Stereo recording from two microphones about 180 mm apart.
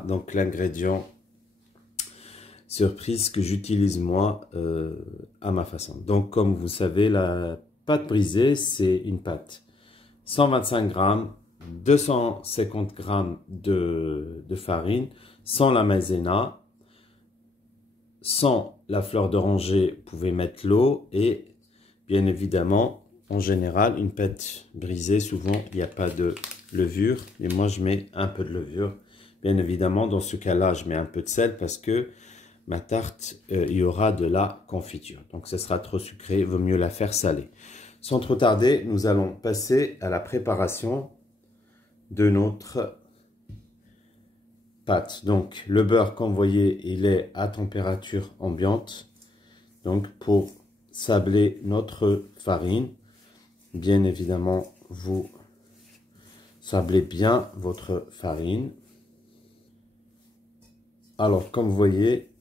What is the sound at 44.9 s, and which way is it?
Speech, 25° left (ahead or behind).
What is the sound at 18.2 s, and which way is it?
Speech, 35° left (ahead or behind).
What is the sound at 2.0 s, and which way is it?
Speech, 35° left (ahead or behind).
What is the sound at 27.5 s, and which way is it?
Speech, 40° left (ahead or behind).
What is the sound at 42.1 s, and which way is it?
Speech, 15° left (ahead or behind).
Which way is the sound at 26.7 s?
55° left (ahead or behind).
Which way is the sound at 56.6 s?
25° left (ahead or behind).